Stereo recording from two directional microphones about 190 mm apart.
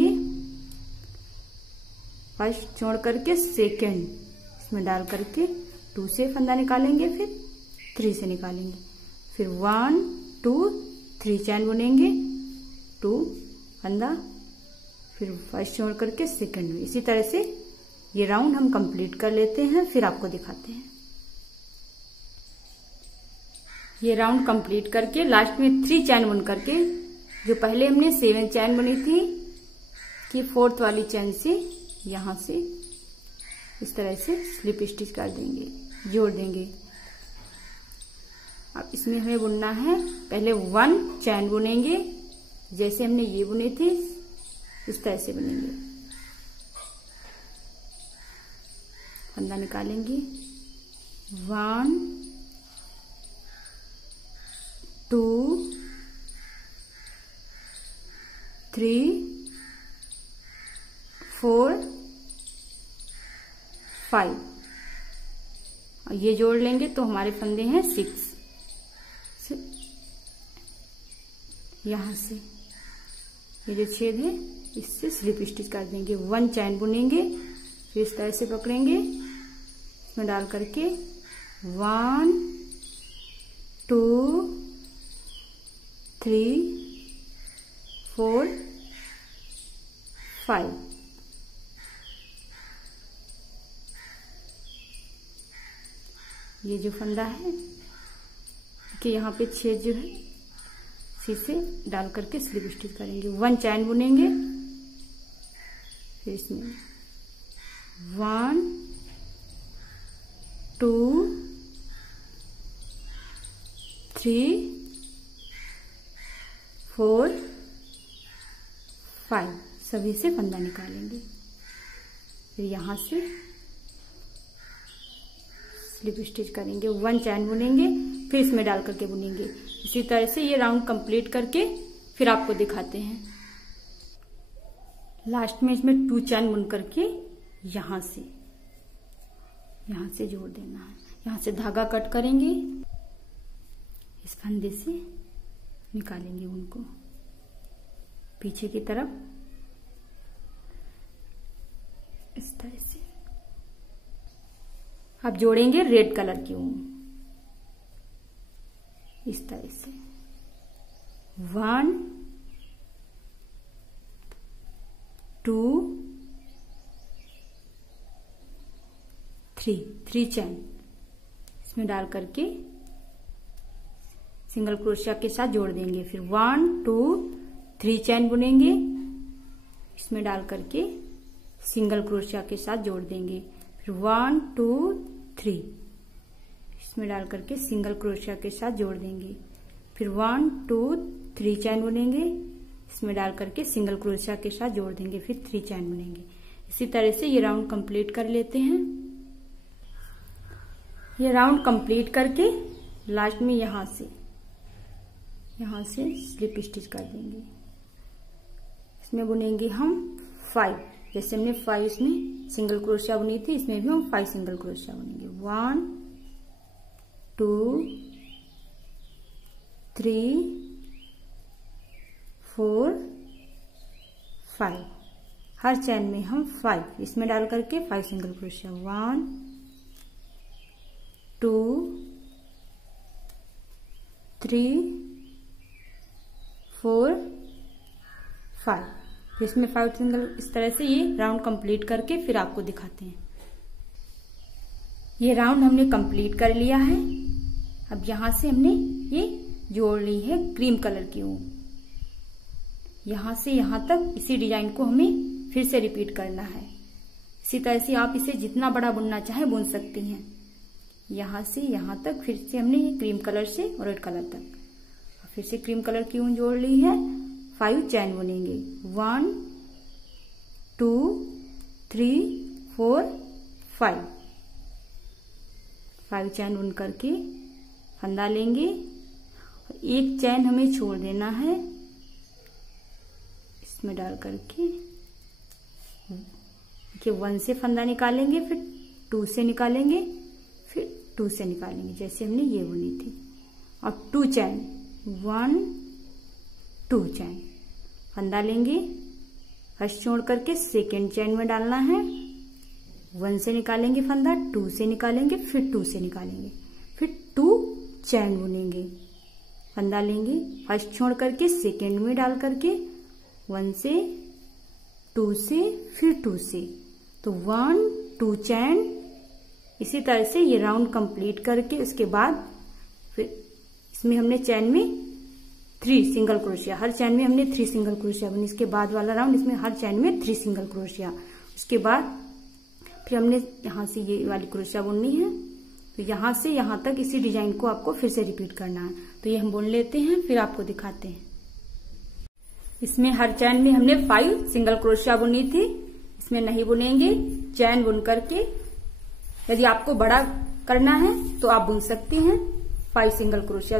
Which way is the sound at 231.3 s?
15° right (ahead or behind).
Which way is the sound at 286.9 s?
10° right (ahead or behind).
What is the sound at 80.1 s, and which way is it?
A woman's voice, 10° right (ahead or behind).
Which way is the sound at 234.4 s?
20° right (ahead or behind).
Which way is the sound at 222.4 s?
15° right (ahead or behind).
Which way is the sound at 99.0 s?
10° right (ahead or behind).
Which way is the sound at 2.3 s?
15° right (ahead or behind).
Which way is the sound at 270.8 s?
15° right (ahead or behind).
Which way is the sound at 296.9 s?
15° right (ahead or behind).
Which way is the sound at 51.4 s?
10° right (ahead or behind).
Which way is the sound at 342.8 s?
10° right (ahead or behind).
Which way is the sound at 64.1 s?
10° right (ahead or behind).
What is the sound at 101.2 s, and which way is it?
A woman's voice, 10° right (ahead or behind).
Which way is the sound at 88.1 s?
10° right (ahead or behind).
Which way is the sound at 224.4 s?
15° right (ahead or behind).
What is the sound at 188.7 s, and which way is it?
A woman's voice, 10° right (ahead or behind).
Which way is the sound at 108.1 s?
10° right (ahead or behind).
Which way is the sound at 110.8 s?
10° right (ahead or behind).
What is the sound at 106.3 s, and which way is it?
A woman's voice, 10° right (ahead or behind).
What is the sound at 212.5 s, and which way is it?
A woman's voice, 15° right (ahead or behind).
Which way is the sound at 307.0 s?
15° right (ahead or behind).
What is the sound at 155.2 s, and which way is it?
A woman's voice, 5° right (ahead or behind).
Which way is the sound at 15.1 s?
15° right (ahead or behind).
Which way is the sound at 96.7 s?
10° right (ahead or behind).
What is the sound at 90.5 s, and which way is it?
A woman's voice, 10° right (ahead or behind).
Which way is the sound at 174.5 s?
10° right (ahead or behind).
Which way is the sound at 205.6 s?
15° right (ahead or behind).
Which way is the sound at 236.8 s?
20° right (ahead or behind).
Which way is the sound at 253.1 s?
5° right (ahead or behind).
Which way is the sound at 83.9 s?
10° right (ahead or behind).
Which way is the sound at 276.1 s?
10° right (ahead or behind).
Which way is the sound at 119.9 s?
10° right (ahead or behind).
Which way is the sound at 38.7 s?
15° right (ahead or behind).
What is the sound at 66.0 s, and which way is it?
A woman's voice, 10° right (ahead or behind).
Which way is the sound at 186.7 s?
10° right (ahead or behind).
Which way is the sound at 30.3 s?
15° right (ahead or behind).